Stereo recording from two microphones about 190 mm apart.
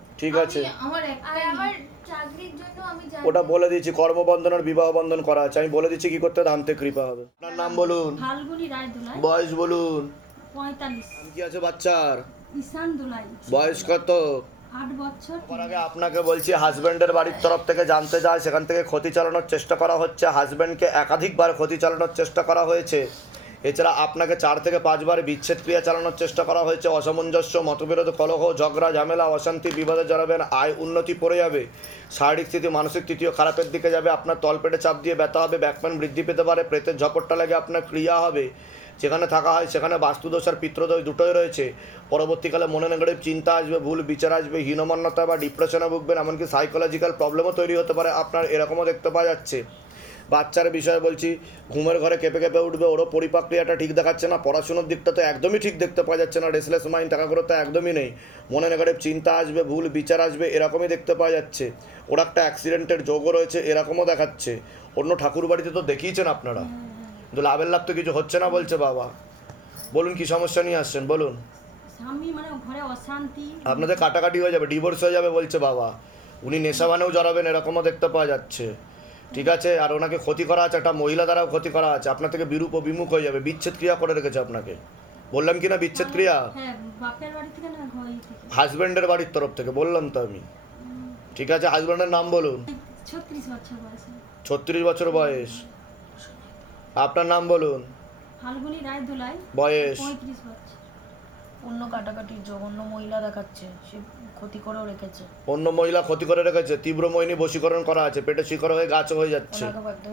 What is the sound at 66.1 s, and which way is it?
A man's voice, 40° left (ahead or behind).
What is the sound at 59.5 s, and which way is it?
A man's voice, 40° left (ahead or behind).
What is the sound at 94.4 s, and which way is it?
A man's voice, 45° left (ahead or behind).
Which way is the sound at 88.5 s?
45° left (ahead or behind).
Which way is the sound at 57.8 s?
45° left (ahead or behind).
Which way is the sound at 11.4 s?
60° left (ahead or behind).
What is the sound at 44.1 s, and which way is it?
A man's voice, 40° left (ahead or behind).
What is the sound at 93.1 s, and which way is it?
A woman's voice, 10° left (ahead or behind).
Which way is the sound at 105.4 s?
45° left (ahead or behind).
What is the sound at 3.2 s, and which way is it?
Speech, 35° left (ahead or behind).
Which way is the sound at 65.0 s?
40° left (ahead or behind).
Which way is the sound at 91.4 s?
45° left (ahead or behind).